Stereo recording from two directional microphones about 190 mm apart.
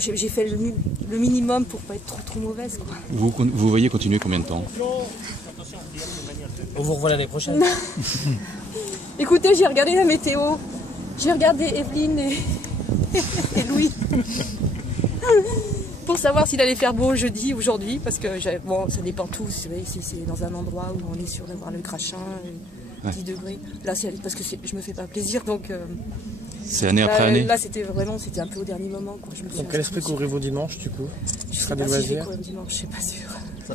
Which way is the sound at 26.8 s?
45° right (ahead or behind).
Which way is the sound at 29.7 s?
15° right (ahead or behind).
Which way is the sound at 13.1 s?
15° left (ahead or behind).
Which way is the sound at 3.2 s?
35° right (ahead or behind).